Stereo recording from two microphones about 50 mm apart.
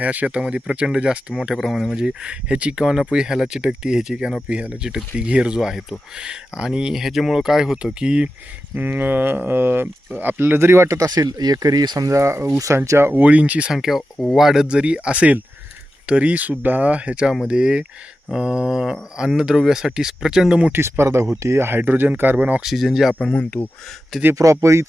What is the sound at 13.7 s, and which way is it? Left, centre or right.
Speech, centre.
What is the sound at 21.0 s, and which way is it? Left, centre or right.
Speech, right.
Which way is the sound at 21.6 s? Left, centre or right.
Right.